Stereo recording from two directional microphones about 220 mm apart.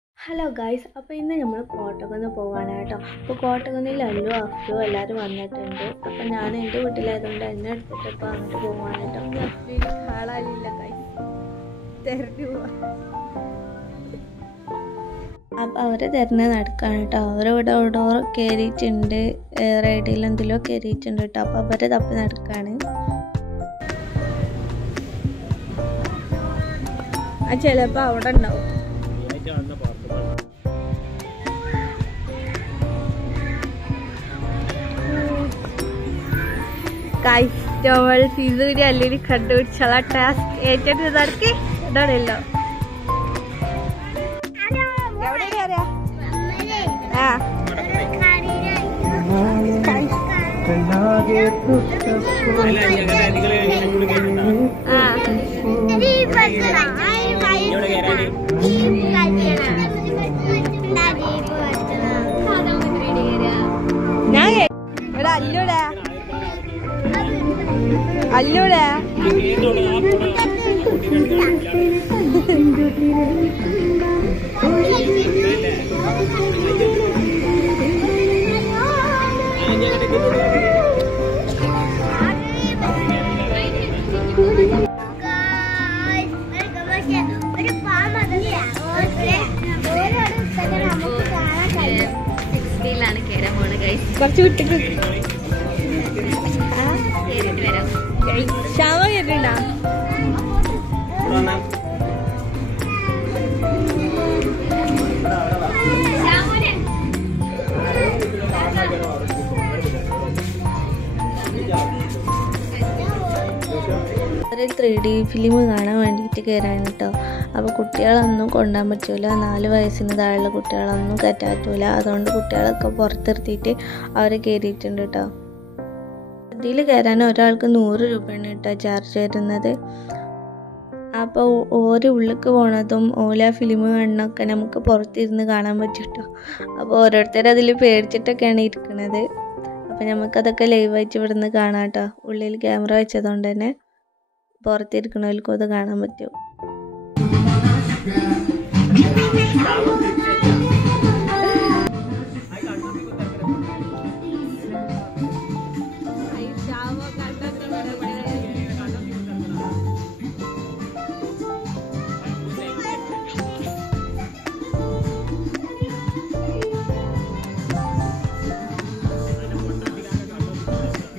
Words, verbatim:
Hello guys, അപ്പോൾ ഇന്ന് നമ്മൾ കോട്ടക്കുന്ന് പോവാണ് കേട്ടോ. അപ്പോൾ കോട്ടക്കുന്നിൽ അല്ലു അഫ്ലു എല്ലാവരും വന്നിട്ടുണ്ട്. അപ്പോൾ ഞാൻ എൻ്റെ വീട്ടിലായതുകൊണ്ട് എന്നെ എടുത്തിട്ട് ഇപ്പോൾ അങ്ങോട്ട് പോവാണ് കേട്ടോ. അഫ്ലുവിൽ കാണാനില്ല ഗൈസ്, തിരഞ്ഞു പോവാ. അപ്പോൾ അവർ തിരഞ്ഞ് നടക്കുകയാണ് കേട്ടോ. അവരിവിടെ എവിടെ കയറിയിട്ടുണ്ട്, റൈഡിൽ എന്തെങ്കിലും കയറിയിട്ടുണ്ട് കേട്ടോ. അപ്പോൾ അവർ തപ്പി നടക്കുകയാണ്. ആ ചിലപ്പോൾ അവിടെ ഉണ്ടാവും. നമ്മൾ സീസൂരി അല്ലെങ്കിൽ കണ്ടുപിടിച്ചുള്ള ടാസ്ക് ഏറ്റവും നടക്കി ഇതാണല്ലോ. അല്ലൂടെ അല്ലൂടെ കുറച്ച് വിട്ടിട്ട് ക്ഷാമ കേട്ടിട്ടുണ്ടോ? ഒരു ത്രീ ഡി ഫിലിം കാണാൻ വേണ്ടിയിട്ട് കയറാണ് കേട്ടോ. അപ്പോൾ കുട്ടികളൊന്നും കൊണ്ടുപോകാൻ പറ്റില്ല, നാല് വയസ്സിന് താഴെയുള്ള കുട്ടികളൊന്നും കയറ്റാൻ പറ്റില്ല. അതുകൊണ്ട് കുട്ടികളൊക്കെ പുറത്തിരുത്തിയിട്ട് അവർ കയറിയിട്ടുണ്ട് കേട്ടോ. ഇതിൽ കയറാൻ ഒരാൾക്ക് നൂറ് രൂപയാണ് കേട്ടോ ചാർജ് വരുന്നത്. അപ്പോൾ ഓരോ ഉള്ളിലേക്ക് പോണതും ഓല ഫിലിം കാണണമൊക്കെ നമുക്ക് പുറത്തിരുന്ന് കാണാൻ പറ്റും കേട്ടോ. അപ്പോൾ ഓരോരുത്തർ അതിൽ പേടിച്ചിട്ടൊക്കെയാണ് ഇരിക്കുന്നത്. അപ്പോൾ നമുക്കതൊക്കെ ലൈവായിട്ട് ഇവിടെ നിന്ന് കാണാം കേട്ടോ. ഉള്ളിൽ ക്യാമറ വെച്ചതുകൊണ്ട് തന്നെ പുറത്തിരിക്കണവർക്കും അത് കാണാൻ പറ്റും.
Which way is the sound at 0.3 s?
Centre (ahead or behind).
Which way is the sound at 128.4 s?
35° left (ahead or behind).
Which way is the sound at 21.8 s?
35° left (ahead or behind).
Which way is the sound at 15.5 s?
30° left (ahead or behind).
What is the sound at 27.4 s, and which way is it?
Speech, 15° left (ahead or behind).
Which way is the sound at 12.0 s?
10° left (ahead or behind).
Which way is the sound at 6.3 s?
Centre (ahead or behind).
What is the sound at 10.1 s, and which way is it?
Speech, 10° left (ahead or behind).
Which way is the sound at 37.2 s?
15° left (ahead or behind).